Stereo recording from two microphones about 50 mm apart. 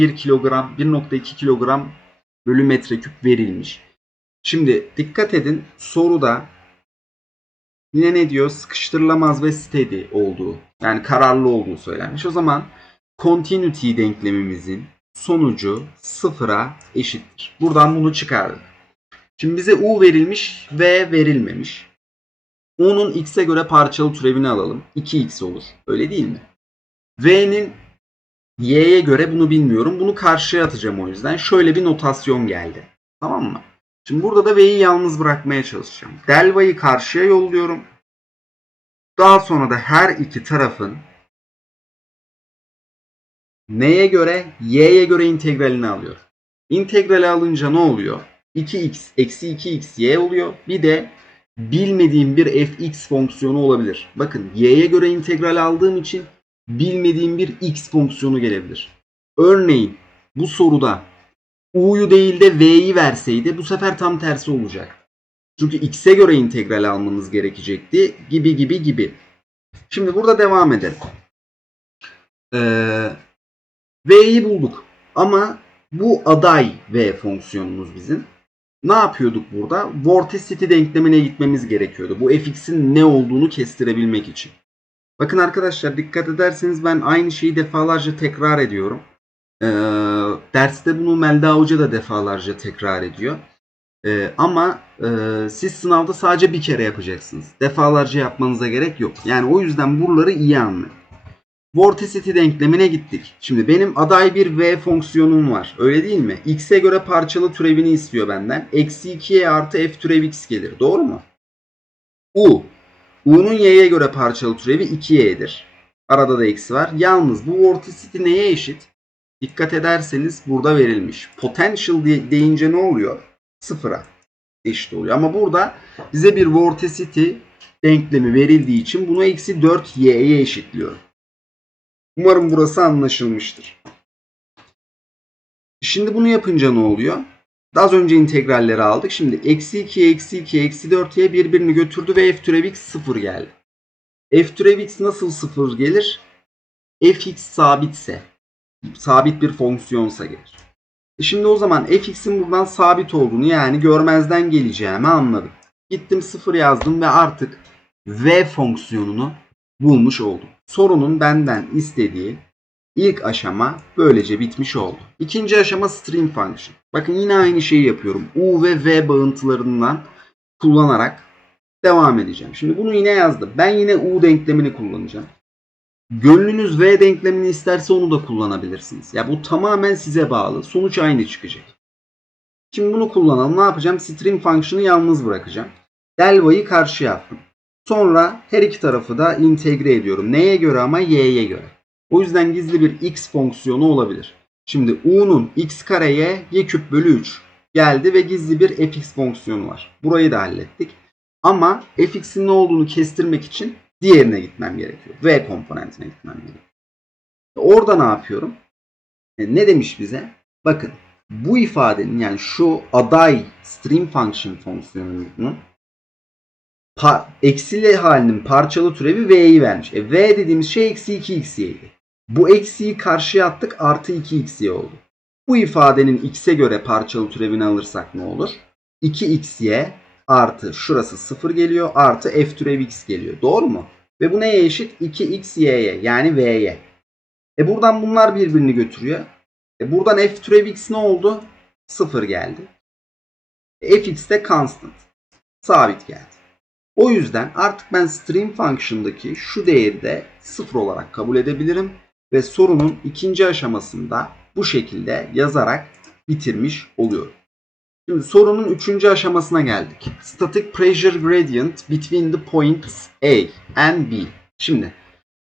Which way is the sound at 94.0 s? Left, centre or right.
Centre.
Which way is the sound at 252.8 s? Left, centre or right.
Centre.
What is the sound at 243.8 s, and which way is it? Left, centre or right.
Speech, centre.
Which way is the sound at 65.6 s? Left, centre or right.
Centre.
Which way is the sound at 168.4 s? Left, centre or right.
Centre.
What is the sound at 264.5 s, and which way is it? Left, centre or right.
Speech, centre.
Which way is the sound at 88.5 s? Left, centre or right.
Centre.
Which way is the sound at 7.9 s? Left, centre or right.
Centre.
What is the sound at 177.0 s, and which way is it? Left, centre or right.
Speech, centre.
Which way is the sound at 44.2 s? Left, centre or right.
Centre.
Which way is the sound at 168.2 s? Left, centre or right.
Centre.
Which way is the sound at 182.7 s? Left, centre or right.
Centre.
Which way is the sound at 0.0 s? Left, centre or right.
Centre.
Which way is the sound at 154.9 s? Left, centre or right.
Centre.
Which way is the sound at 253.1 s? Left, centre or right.
Centre.